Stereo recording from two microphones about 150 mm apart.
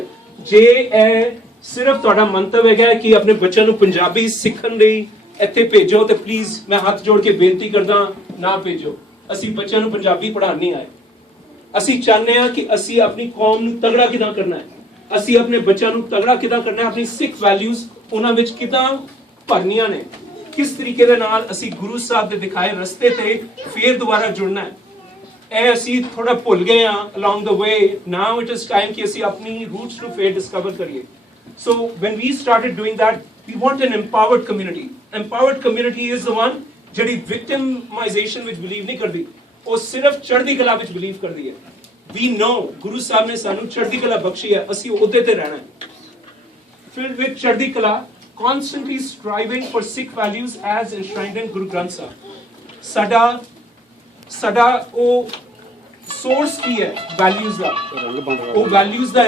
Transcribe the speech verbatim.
ਜੇ ਇਹ ਸਿਰਫ ਤੁਹਾਡਾ ਮੰਤਵ ਹੈਗਾ ਕਿ ਆਪਣੇ ਬੱਚਿਆਂ ਨੂੰ ਪੰਜਾਬੀ ਸਿੱਖਣ ਲਈ ਇੱਥੇ ਭੇਜੋ ਤੇ ਪਲੀਜ਼ ਮੈਂ ਹੱਥ ਜੋੜ ਕੇ ਬੇਨਤੀ ਕਰਦਾ ਨਾ ਭੇਜੋ। ਅਸੀਂ ਬੱਚਿਆਂ ਨੂੰ ਪੰਜਾਬੀ ਪੜ੍ਹਾਉਣ ਨਹੀਂ ਆਏ। ਅਸੀਂ ਚਾਹੁੰਦੇ ਹਾਂ ਕਿ ਅਸੀਂ ਆਪਣੀ ਕੌਮ ਨੂੰ ਤਗੜਾ ਕਿਦਾਂ ਕਰਨਾ ਹੈ, ਅਸੀਂ ਆਪਣੇ ਬੱਚਿਆਂ ਨੂੰ ਤਗੜਾ ਕਿਦਾਂ ਕਰਨਾ ਹੈ, ਆਪਣੀ ਸਿੱਖ ਵੈਲਿਊਜ਼ ਉਹਨਾਂ ਵਿੱਚ ਕਿਦਾਂ ਭਰਨੀਆਂ ਨੇ, ਕਿਸ ਤਰੀਕੇ ਦੇ ਨਾਲ ਅਸੀਂ ਗੁਰੂ ਸਾਹਿਬ ਦੇ ਦਿਖਾਏ ਰਸਤੇ ਤੇ ਫੇਰ ਦੁਬਾਰਾ ਜੁੜਨਾ ਹੈ। ਇਹ ਅਸੀਂ ਥੋੜਾ ਭੁੱਲ ਗਏ ਹਾਂ along the way. Now it is time ਕਿ ਅਸੀਂ ਆਪਣੀ roots ਨੂੰ ਫੇਰ discover ਕਰੀਏ। So when we started doing that, we want an empowered community. Empowered community is the one ਜਿਹੜੀ victimization ਵਿੱਚ believe ਨਹੀਂ ਕਰਦੀ, ਉਹ ਸਿਰਫ ਚੜ੍ਹਦੀ ਕਲਾ ਵਿੱਚ believe ਕਰਦੀ ਹੈ। We know ਗੁਰੂ ਸਾਹਿਬ ਨੇ ਸਾਨੂੰ ਚੜ੍ਹਦੀ ਕਲਾ ਬਖਸ਼ੀ ਹੈ, ਅਸੀਂ ਉਹਦੇ ਤੇ ਰਹਿਣਾ ਹੈ। Filled with ਚੜ੍ਹਦੀ ਕਲਾ, constantly striving for Sikh values as enshrined in Guru Granth Sahib. ਸਾਡਾ ਸਾਡਾ ਉਹ ਸੋਰਸ ਕੀ ਹੈ ਵੈਲਿਊਜ਼ ਦਾ, ਉਹ ਵੈਲਿਊਜ਼ ਦਾ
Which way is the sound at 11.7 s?
45° left (ahead or behind).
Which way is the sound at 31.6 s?
10° right (ahead or behind).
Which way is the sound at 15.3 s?
55° left (ahead or behind).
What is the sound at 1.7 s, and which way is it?
Speech, 25° left (ahead or behind).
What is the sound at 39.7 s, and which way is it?
Speech, 30° right (ahead or behind).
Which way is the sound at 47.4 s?
45° right (ahead or behind).